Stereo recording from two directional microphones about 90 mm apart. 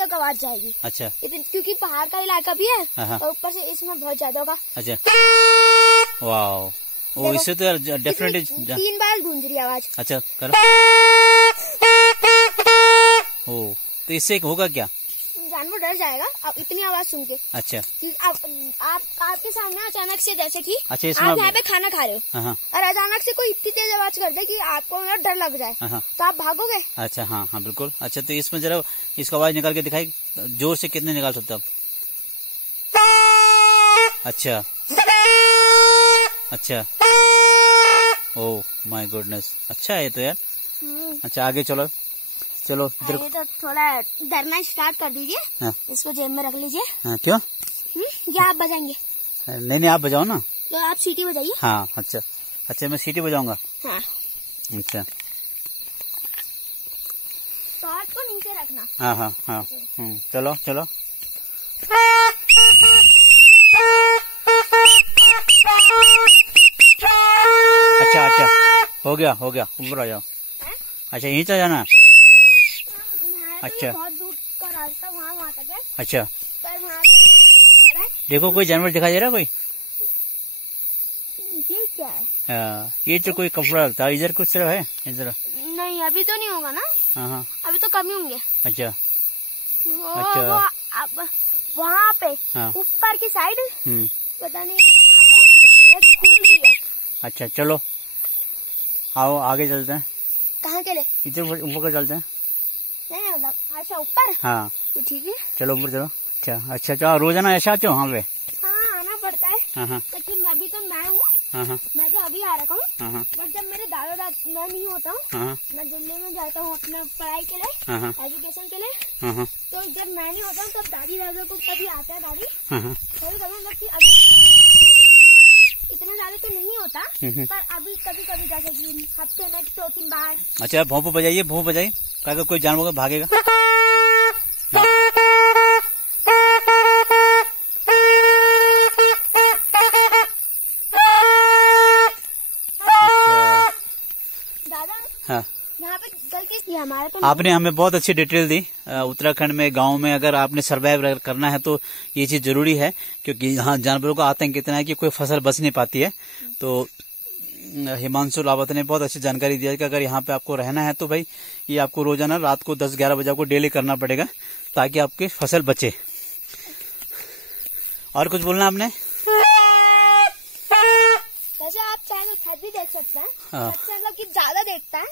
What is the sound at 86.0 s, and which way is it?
Speech, 20° left (ahead or behind).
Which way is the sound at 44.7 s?
60° left (ahead or behind).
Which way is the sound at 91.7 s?
15° left (ahead or behind).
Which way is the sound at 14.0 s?
Centre (ahead or behind).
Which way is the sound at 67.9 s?
10° left (ahead or behind).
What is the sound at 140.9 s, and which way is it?
Wind instrument, 60° left (ahead or behind).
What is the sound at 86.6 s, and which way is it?
Speech, 15° right (ahead or behind).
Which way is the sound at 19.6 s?
90° left.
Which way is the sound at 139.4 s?
50° left (ahead or behind).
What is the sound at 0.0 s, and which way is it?
Speech, 40° left (ahead or behind).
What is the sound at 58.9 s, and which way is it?
Speech, centre (ahead or behind).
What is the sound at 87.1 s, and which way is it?
Speech, centre (ahead or behind).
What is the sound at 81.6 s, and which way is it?
Snake, 25° left (ahead or behind).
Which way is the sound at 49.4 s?
40° left (ahead or behind).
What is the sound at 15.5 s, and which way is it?
Speech, 35° left (ahead or behind).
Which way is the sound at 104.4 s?
20° left (ahead or behind).